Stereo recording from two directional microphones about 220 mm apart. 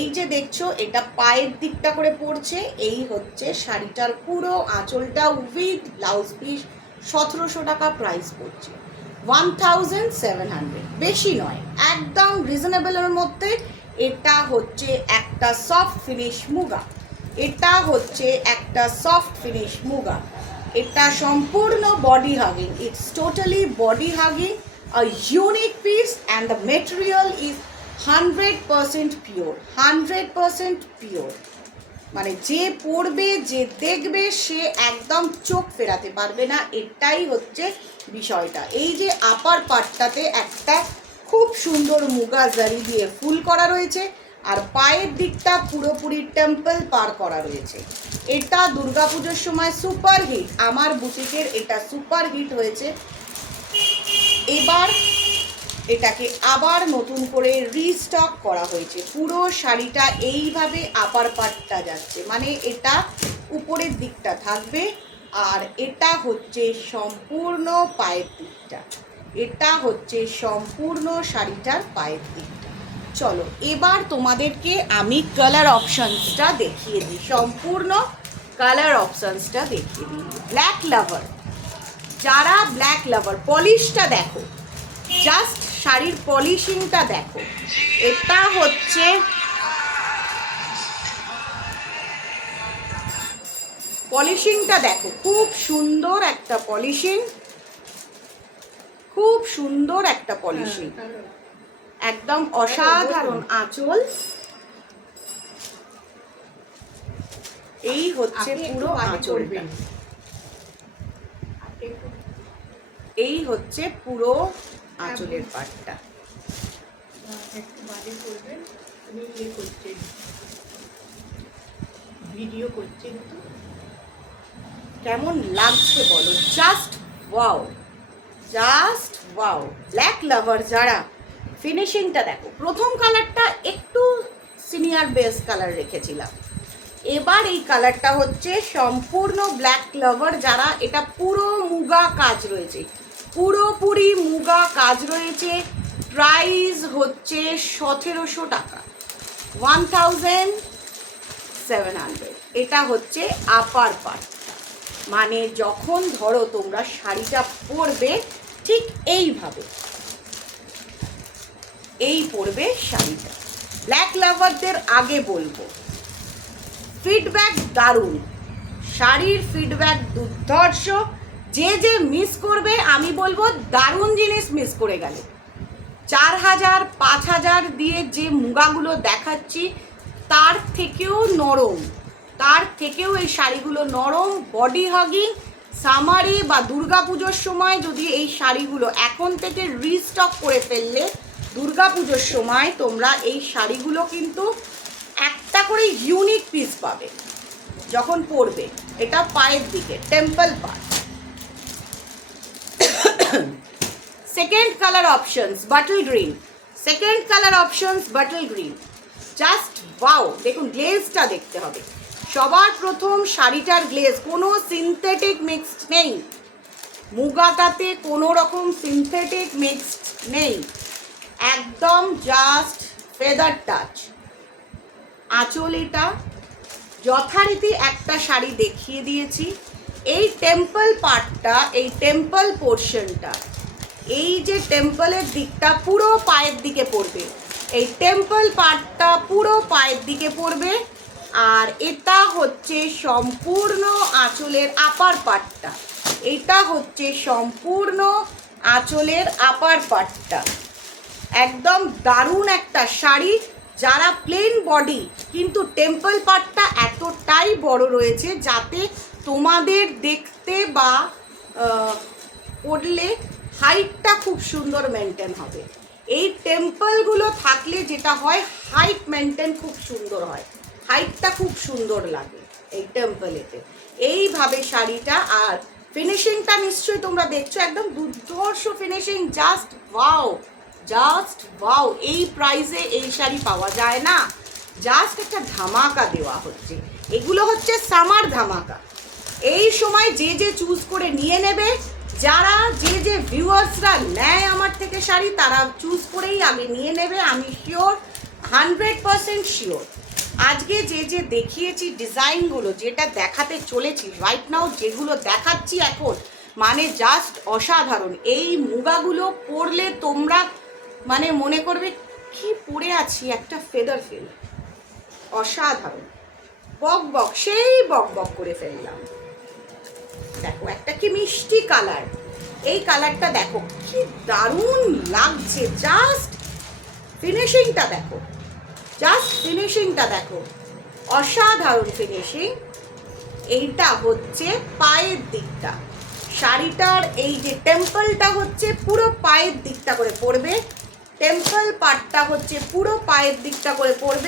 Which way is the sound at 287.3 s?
Centre (ahead or behind).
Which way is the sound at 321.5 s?
10° right (ahead or behind).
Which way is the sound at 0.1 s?
15° right (ahead or behind).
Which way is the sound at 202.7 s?
Centre (ahead or behind).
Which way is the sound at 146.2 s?
5° right (ahead or behind).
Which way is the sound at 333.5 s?
10° right (ahead or behind).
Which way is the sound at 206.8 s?
5° right (ahead or behind).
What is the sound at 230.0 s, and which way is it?
A woman's voice, 5° right (ahead or behind).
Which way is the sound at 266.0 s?
10° right (ahead or behind).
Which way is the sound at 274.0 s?
10° right (ahead or behind).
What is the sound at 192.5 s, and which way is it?
A woman's voice, 5° right (ahead or behind).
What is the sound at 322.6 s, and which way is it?
A woman's voice, 10° right (ahead or behind).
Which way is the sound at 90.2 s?
15° left (ahead or behind).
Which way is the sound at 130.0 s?
5° right (ahead or behind).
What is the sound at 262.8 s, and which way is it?
A woman's voice, 10° right (ahead or behind).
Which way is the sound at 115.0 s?
10° right (ahead or behind).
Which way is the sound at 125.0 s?
5° right (ahead or behind).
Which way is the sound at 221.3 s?
5° right (ahead or behind).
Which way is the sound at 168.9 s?
5° right (ahead or behind).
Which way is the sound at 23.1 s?
15° right (ahead or behind).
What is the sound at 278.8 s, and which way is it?
A woman's voice, 10° right (ahead or behind).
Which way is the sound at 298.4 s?
10° right (ahead or behind).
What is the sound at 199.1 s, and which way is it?
A woman's voice, 5° right (ahead or behind).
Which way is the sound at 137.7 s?
5° right (ahead or behind).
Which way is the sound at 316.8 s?
10° right (ahead or behind).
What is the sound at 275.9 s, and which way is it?
A woman's voice, 10° right (ahead or behind).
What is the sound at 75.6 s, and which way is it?
A woman's voice, 5° right (ahead or behind).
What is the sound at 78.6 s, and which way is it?
A woman's voice, centre (ahead or behind).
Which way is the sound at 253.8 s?
5° right (ahead or behind).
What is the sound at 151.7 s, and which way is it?
Speech, 10° right (ahead or behind).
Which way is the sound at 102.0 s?
5° right (ahead or behind).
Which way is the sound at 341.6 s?
10° right (ahead or behind).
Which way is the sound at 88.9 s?
30° left (ahead or behind).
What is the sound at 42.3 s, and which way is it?
A woman's voice, 15° right (ahead or behind).